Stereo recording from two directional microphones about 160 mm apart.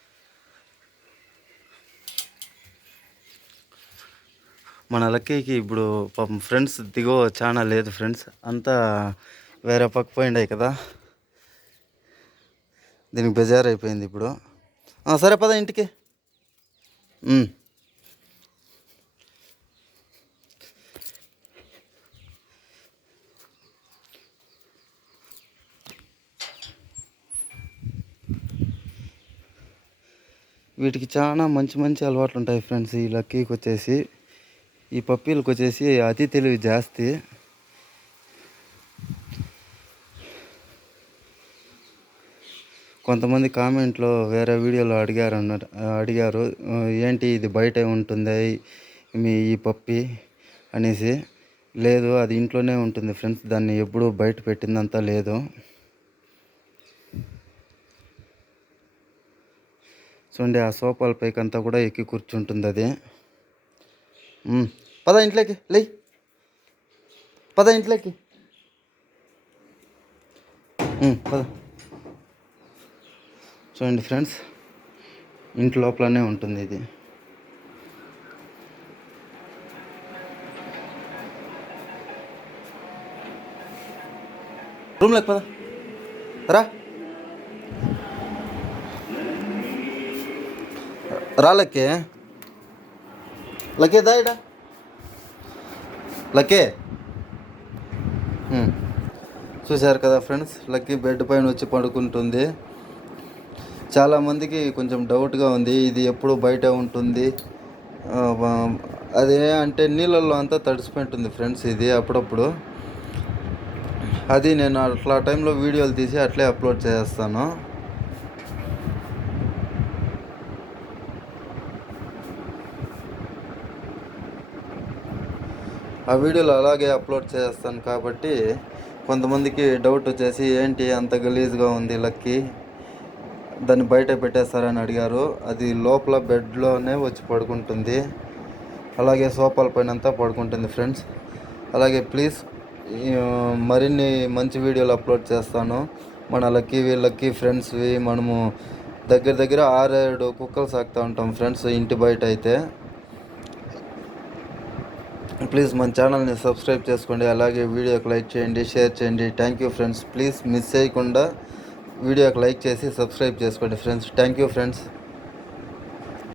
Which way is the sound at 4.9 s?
Centre (ahead or behind).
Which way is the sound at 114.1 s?
5° left (ahead or behind).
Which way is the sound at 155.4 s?
Centre (ahead or behind).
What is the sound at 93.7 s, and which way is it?
Speech, 45° left (ahead or behind).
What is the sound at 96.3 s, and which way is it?
Speech, 10° left (ahead or behind).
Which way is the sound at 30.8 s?
Centre (ahead or behind).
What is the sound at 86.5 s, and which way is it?
A man's voice, centre (ahead or behind).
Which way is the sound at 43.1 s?
5° right (ahead or behind).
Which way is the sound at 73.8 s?
Centre (ahead or behind).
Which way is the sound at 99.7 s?
5° left (ahead or behind).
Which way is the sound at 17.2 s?
5° left (ahead or behind).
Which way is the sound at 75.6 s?
Centre (ahead or behind).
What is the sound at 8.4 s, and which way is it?
Speech, 30° left (ahead or behind).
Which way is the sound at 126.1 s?
Centre (ahead or behind).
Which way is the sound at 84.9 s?
5° left (ahead or behind).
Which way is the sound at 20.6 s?
Centre (ahead or behind).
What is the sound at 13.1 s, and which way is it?
A man's voice, centre (ahead or behind).